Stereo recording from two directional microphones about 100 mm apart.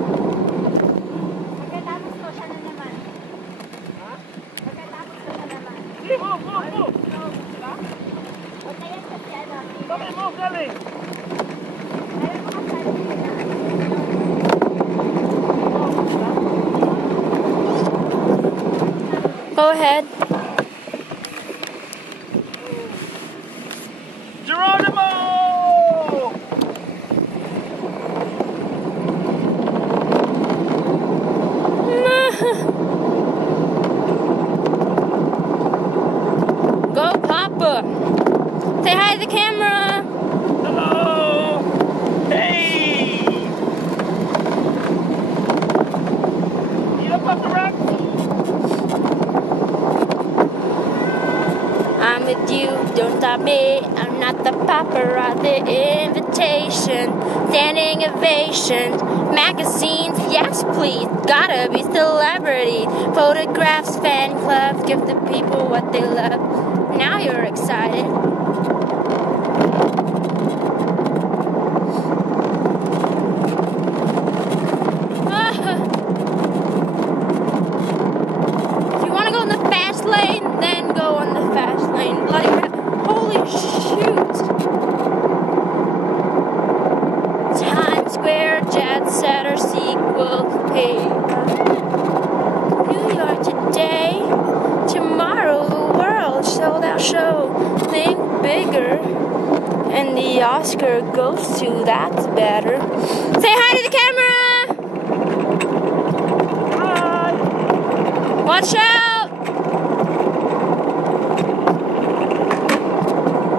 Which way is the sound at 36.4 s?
Centre (ahead or behind).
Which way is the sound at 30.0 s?
20° right (ahead or behind).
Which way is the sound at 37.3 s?
10° right (ahead or behind).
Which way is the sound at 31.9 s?
5° right (ahead or behind).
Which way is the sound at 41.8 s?
20° left (ahead or behind).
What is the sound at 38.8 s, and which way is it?
Vehicle, centre (ahead or behind).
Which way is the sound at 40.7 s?
10° left (ahead or behind).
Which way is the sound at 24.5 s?
25° right (ahead or behind).